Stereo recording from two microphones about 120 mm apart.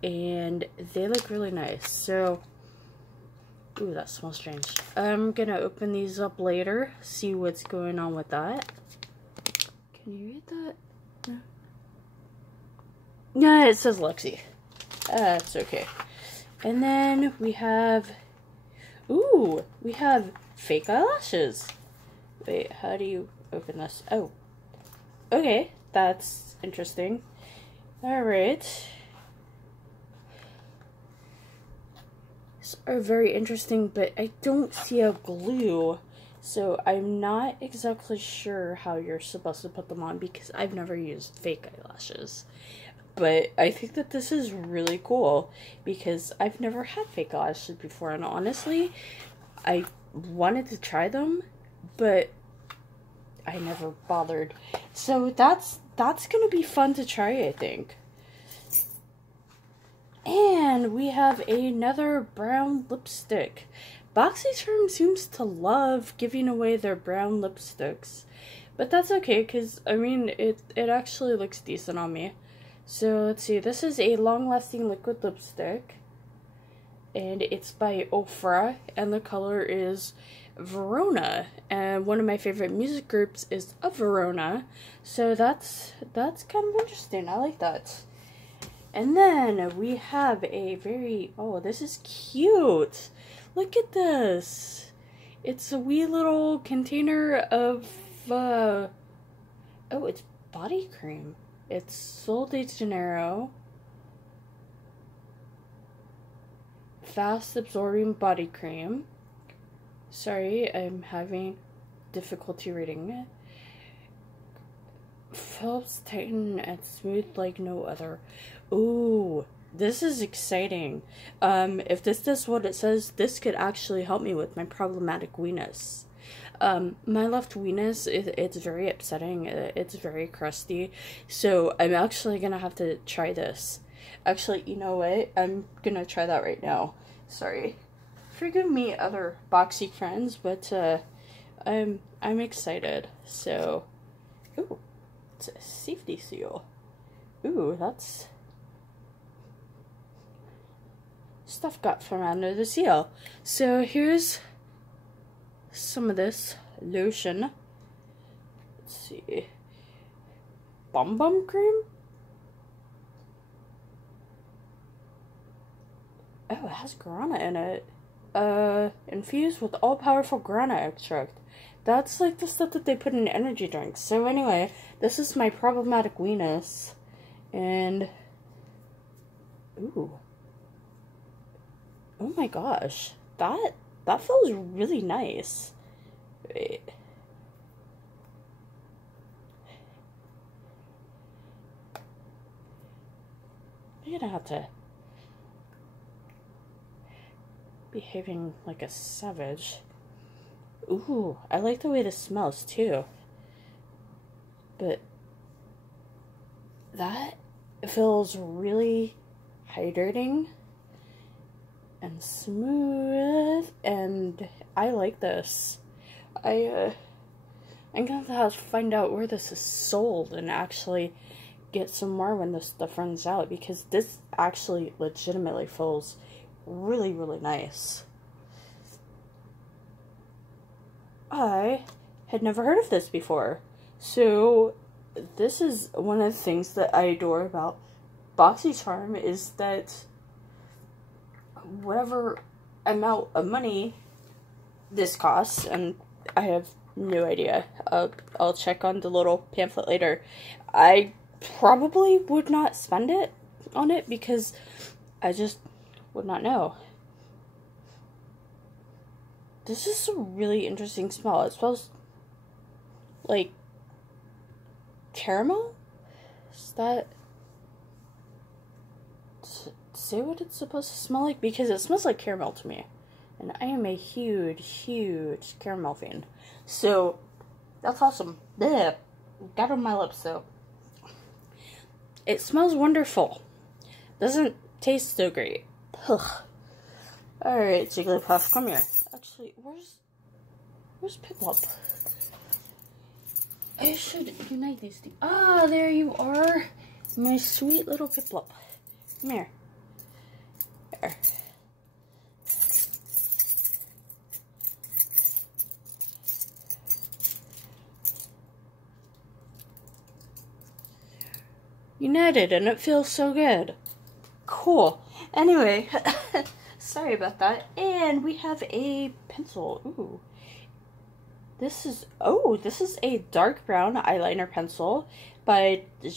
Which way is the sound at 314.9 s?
Centre (ahead or behind).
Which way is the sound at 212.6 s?
15° left (ahead or behind).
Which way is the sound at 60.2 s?
Centre (ahead or behind).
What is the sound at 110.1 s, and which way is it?
Speech, 5° left (ahead or behind).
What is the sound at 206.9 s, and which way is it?
A woman's voice, 10° left (ahead or behind).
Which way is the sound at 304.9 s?
15° right (ahead or behind).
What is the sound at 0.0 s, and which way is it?
Speech, 10° left (ahead or behind).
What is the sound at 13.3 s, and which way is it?
Speech, 20° left (ahead or behind).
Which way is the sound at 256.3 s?
Centre (ahead or behind).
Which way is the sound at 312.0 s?
5° right (ahead or behind).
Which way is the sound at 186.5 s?
5° left (ahead or behind).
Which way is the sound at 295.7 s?
90° right.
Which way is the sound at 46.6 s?
5° left (ahead or behind).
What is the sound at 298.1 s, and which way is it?
Speech, 15° left (ahead or behind).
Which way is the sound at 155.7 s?
Centre (ahead or behind).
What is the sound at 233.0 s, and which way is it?
A woman's voice, 15° left (ahead or behind).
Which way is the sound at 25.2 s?
10° left (ahead or behind).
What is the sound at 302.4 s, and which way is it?
Coin, centre (ahead or behind).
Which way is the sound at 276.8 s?
15° right (ahead or behind).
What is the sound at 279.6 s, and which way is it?
Speech, 5° right (ahead or behind).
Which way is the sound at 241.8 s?
35° left (ahead or behind).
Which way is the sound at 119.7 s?
Centre (ahead or behind).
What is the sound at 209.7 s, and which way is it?
Speech, 15° left (ahead or behind).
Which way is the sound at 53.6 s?
15° right (ahead or behind).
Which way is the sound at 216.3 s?
25° left (ahead or behind).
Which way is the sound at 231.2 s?
20° left (ahead or behind).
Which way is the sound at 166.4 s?
10° left (ahead or behind).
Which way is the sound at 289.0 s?
15° left (ahead or behind).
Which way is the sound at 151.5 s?
Centre (ahead or behind).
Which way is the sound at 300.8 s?
5° left (ahead or behind).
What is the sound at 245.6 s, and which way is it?
Speech, centre (ahead or behind).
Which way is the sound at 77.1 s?
10° left (ahead or behind).